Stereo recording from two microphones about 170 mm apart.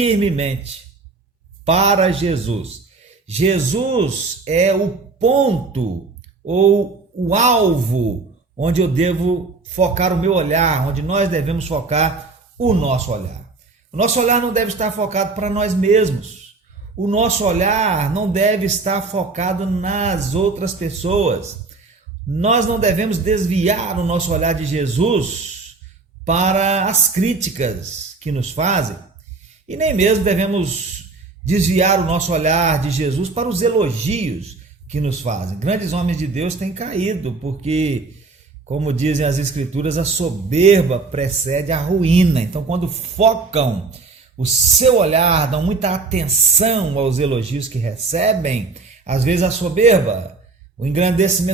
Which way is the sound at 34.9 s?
40° right (ahead or behind).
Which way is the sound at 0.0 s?
35° right (ahead or behind).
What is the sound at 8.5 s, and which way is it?
Speech, 40° right (ahead or behind).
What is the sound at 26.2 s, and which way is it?
Speech, 45° right (ahead or behind).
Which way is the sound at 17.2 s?
40° right (ahead or behind).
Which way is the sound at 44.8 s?
35° right (ahead or behind).